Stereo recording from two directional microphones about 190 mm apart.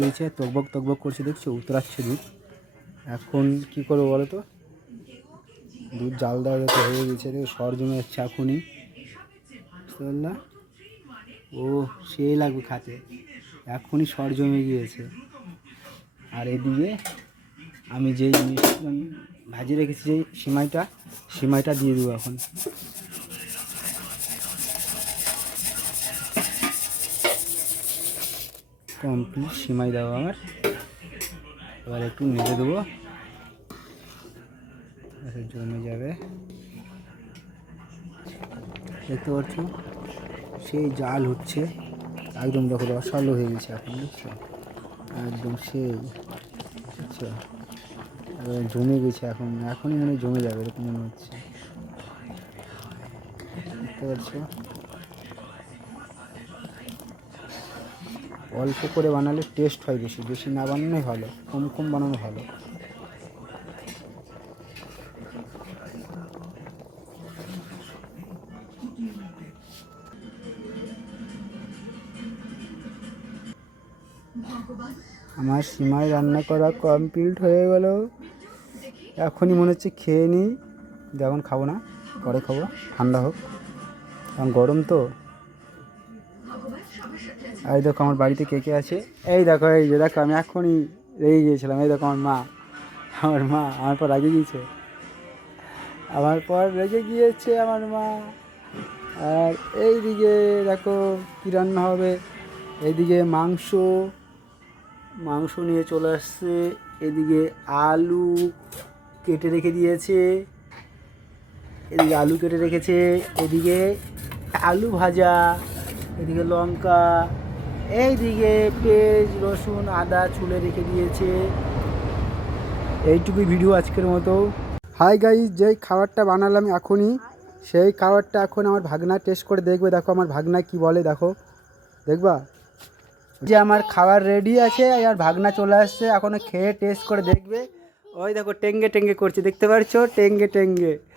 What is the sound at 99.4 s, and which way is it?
Music, centre (ahead or behind).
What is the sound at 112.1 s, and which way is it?
Music, 10° right (ahead or behind).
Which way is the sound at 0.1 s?
10° right (ahead or behind).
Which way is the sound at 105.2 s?
10° right (ahead or behind).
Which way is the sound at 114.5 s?
10° right (ahead or behind).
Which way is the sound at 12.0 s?
15° right (ahead or behind).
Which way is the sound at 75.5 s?
15° right (ahead or behind).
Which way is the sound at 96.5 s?
5° left (ahead or behind).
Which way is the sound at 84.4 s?
15° right (ahead or behind).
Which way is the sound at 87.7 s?
15° right (ahead or behind).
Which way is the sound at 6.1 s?
10° right (ahead or behind).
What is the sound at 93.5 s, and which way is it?
Speech, 20° right (ahead or behind).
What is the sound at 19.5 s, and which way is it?
Speech, 35° right (ahead or behind).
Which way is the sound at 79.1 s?
20° right (ahead or behind).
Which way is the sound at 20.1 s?
15° right (ahead or behind).